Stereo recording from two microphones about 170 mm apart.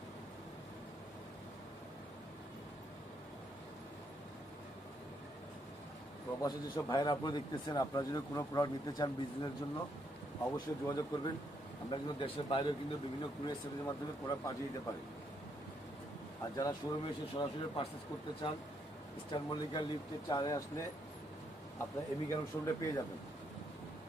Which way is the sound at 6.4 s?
20° left (ahead or behind).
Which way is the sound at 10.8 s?
20° left (ahead or behind).